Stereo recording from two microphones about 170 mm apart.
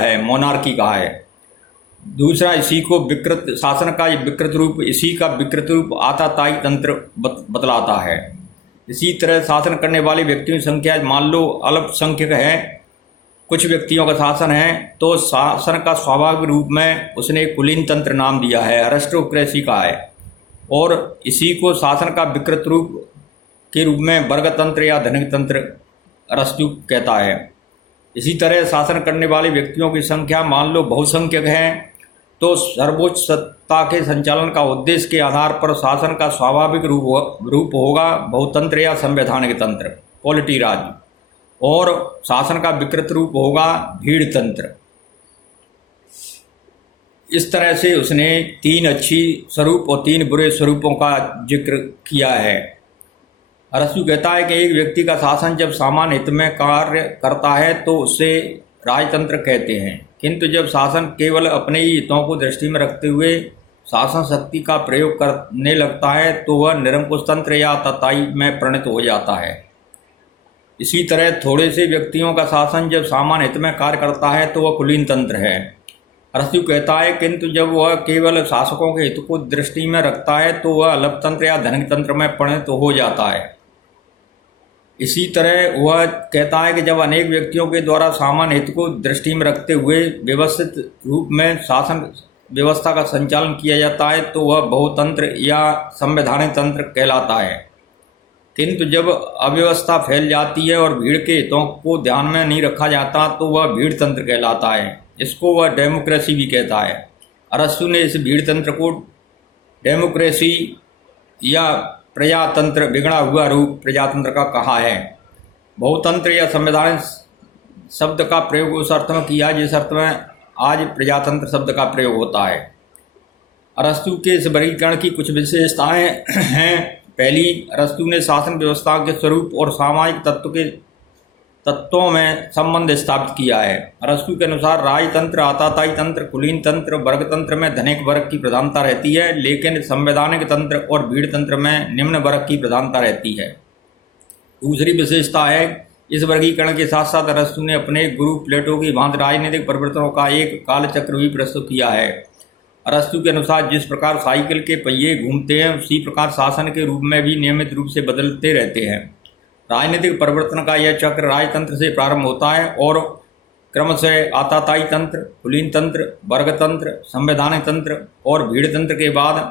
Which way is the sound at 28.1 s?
15° left (ahead or behind).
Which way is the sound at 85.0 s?
15° left (ahead or behind).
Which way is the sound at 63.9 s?
15° left (ahead or behind).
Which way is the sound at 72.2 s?
15° left (ahead or behind).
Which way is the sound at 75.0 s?
50° left (ahead or behind).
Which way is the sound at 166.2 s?
15° left (ahead or behind).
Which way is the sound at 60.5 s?
15° left (ahead or behind).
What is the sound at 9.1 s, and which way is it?
Speech, 50° left (ahead or behind).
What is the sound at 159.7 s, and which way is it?
A man's voice, 20° left (ahead or behind).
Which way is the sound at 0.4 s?
15° left (ahead or behind).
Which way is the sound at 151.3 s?
50° left (ahead or behind).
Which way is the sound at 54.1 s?
20° left (ahead or behind).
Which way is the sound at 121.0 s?
20° left (ahead or behind).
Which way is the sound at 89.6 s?
15° left (ahead or behind).